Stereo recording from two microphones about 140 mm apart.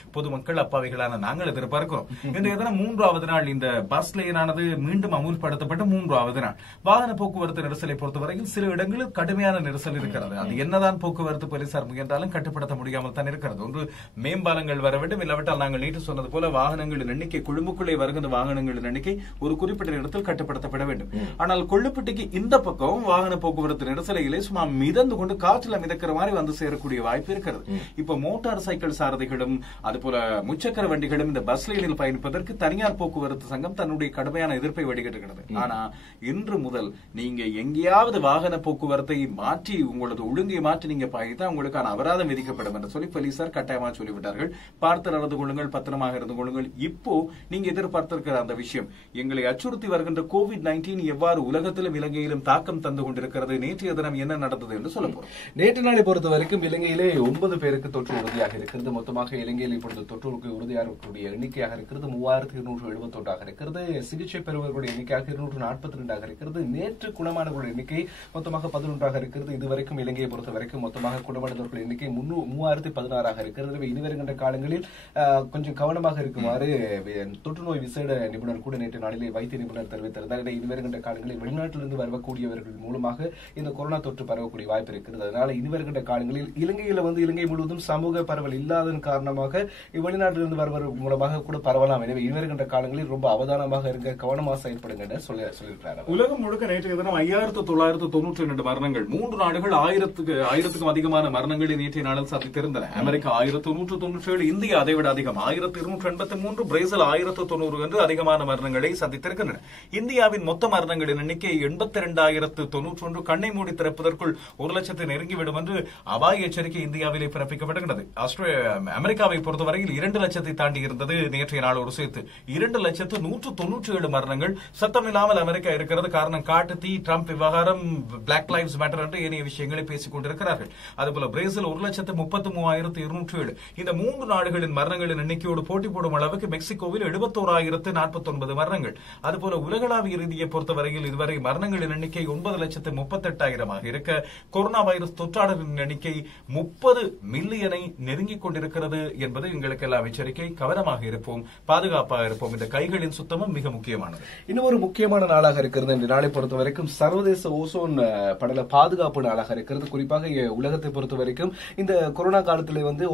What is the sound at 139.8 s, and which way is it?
A man's voice, centre (ahead or behind).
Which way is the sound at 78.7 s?
10° right (ahead or behind).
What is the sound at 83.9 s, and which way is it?
A man's voice, 10° right (ahead or behind).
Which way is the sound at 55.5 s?
60° right (ahead or behind).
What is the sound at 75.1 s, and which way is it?
A man's voice, 10° right (ahead or behind).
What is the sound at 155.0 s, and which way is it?
A man's voice, 35° right (ahead or behind).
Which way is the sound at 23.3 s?
Centre (ahead or behind).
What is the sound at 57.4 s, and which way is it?
Speech, 10° right (ahead or behind).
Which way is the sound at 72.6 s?
15° right (ahead or behind).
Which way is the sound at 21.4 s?
Centre (ahead or behind).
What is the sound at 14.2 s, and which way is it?
A man's voice, centre (ahead or behind).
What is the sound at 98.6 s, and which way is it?
A man's voice, centre (ahead or behind).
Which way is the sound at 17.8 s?
Centre (ahead or behind).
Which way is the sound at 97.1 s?
20° left (ahead or behind).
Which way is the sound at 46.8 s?
Centre (ahead or behind).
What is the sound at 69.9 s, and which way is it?
A man's voice, 10° right (ahead or behind).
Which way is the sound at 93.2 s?
10° right (ahead or behind).